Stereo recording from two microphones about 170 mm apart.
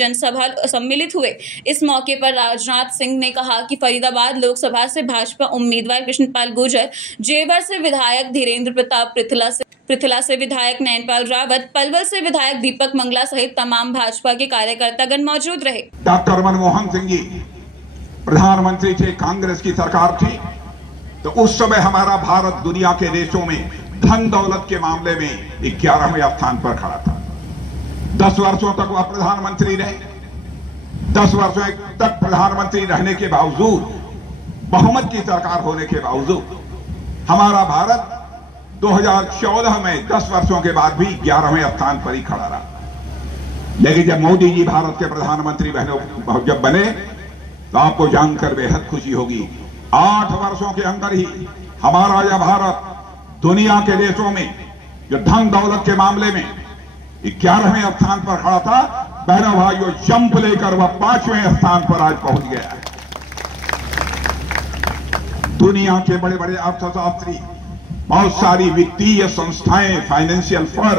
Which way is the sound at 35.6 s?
20° right (ahead or behind).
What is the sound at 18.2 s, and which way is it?
A man's voice, 20° right (ahead or behind).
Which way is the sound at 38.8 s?
20° right (ahead or behind).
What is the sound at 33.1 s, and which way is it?
A man's voice, 25° right (ahead or behind).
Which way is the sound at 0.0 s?
45° right (ahead or behind).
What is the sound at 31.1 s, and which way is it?
A man's voice, 20° right (ahead or behind).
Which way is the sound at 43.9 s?
25° right (ahead or behind).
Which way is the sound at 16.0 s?
20° right (ahead or behind).